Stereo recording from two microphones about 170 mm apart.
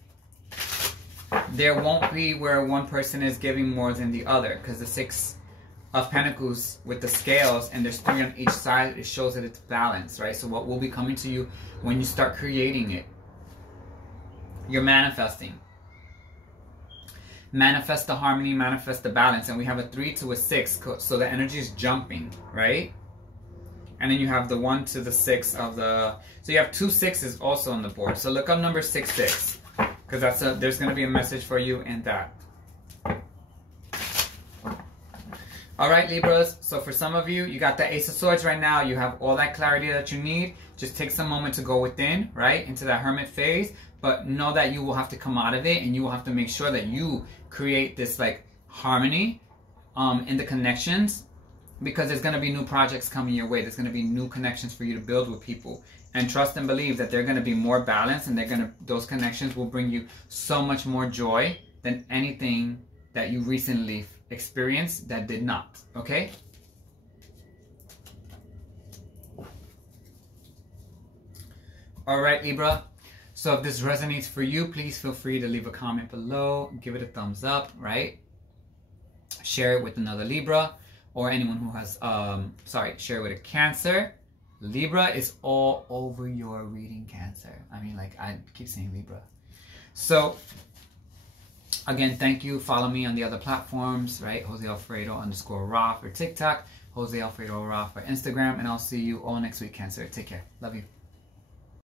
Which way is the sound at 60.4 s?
15° right (ahead or behind).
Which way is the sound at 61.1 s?
15° right (ahead or behind).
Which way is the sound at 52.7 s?
15° right (ahead or behind).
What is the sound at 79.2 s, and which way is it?
Speech, 10° right (ahead or behind).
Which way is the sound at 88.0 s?
10° right (ahead or behind).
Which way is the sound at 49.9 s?
10° right (ahead or behind).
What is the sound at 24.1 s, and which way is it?
Speech, 10° right (ahead or behind).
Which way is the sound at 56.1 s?
10° right (ahead or behind).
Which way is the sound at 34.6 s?
15° left (ahead or behind).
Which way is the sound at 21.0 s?
15° right (ahead or behind).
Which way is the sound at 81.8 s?
10° right (ahead or behind).